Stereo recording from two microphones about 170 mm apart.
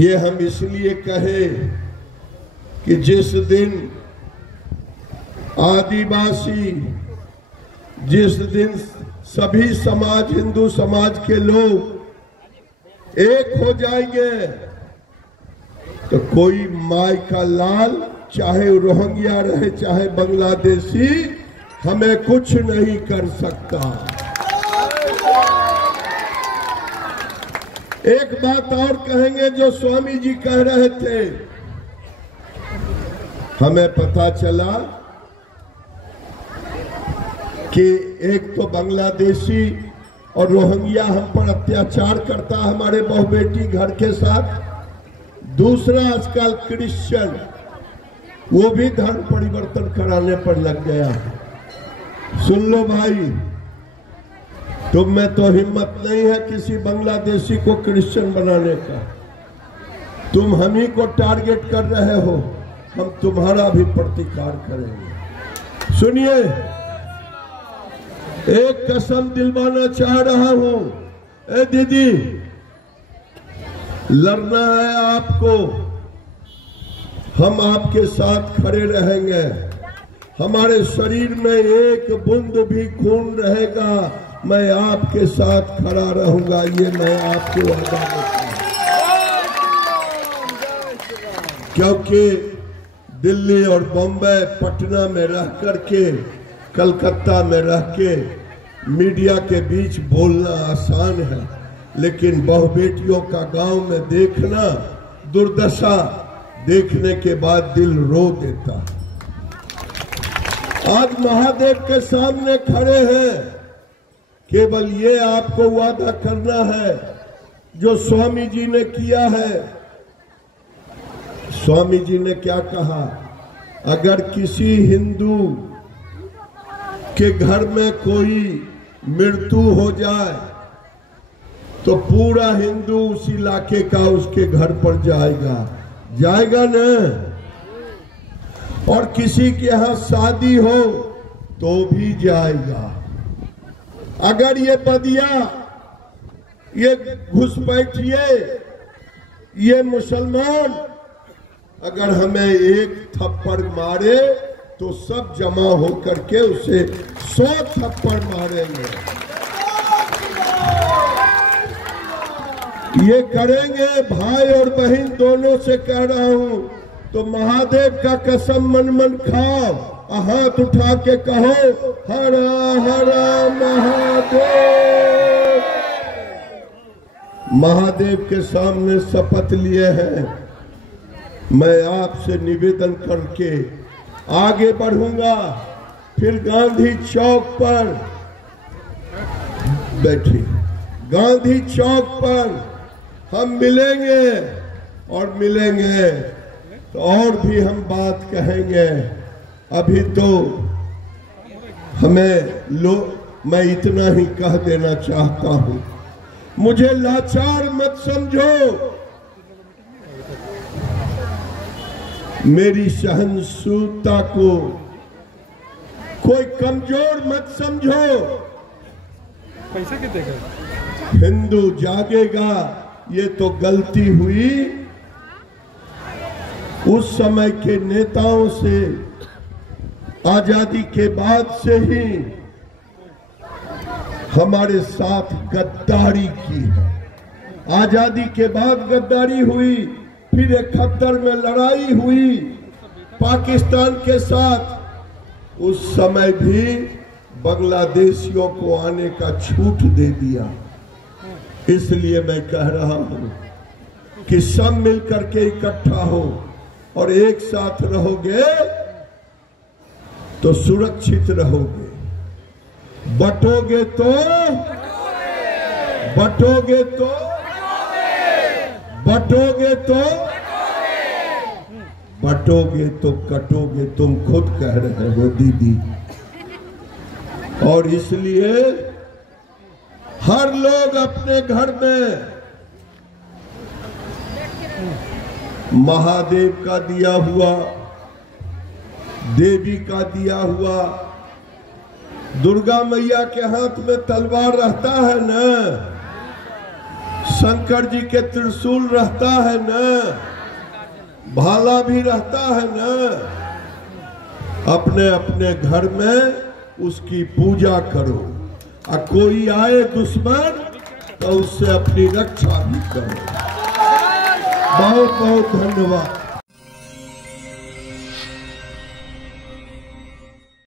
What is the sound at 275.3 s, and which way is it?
A man's voice, 50° left (ahead or behind).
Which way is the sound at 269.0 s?
50° left (ahead or behind).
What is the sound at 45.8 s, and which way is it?
A man's voice, 50° left (ahead or behind).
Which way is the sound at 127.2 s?
50° left (ahead or behind).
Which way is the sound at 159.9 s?
20° left (ahead or behind).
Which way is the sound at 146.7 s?
50° left (ahead or behind).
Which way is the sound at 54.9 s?
50° left (ahead or behind).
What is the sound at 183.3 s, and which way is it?
A man's voice, 45° left (ahead or behind).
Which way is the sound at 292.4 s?
45° left (ahead or behind).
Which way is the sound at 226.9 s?
50° left (ahead or behind).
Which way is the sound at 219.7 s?
50° right (ahead or behind).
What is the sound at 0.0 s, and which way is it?
A man's voice, 45° left (ahead or behind).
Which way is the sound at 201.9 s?
50° left (ahead or behind).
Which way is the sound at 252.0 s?
50° left (ahead or behind).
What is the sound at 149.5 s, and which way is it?
A man's voice, 50° left (ahead or behind).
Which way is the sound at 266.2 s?
50° left (ahead or behind).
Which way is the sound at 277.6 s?
50° left (ahead or behind).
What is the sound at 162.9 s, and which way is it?
A man's voice, 45° left (ahead or behind).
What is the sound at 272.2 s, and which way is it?
A man's voice, 50° left (ahead or behind).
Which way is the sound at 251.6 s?
50° left (ahead or behind).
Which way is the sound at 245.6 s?
50° left (ahead or behind).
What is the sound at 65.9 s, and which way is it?
A man's voice, 55° left (ahead or behind).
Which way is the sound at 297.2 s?
50° left (ahead or behind).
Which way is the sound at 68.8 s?
45° left (ahead or behind).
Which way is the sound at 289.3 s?
50° left (ahead or behind).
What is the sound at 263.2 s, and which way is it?
A man's voice, 50° left (ahead or behind).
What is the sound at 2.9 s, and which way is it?
A man's voice, 45° left (ahead or behind).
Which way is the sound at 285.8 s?
50° left (ahead or behind).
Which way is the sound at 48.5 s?
45° left (ahead or behind).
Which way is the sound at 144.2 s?
55° left (ahead or behind).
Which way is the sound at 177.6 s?
50° left (ahead or behind).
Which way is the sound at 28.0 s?
55° left (ahead or behind).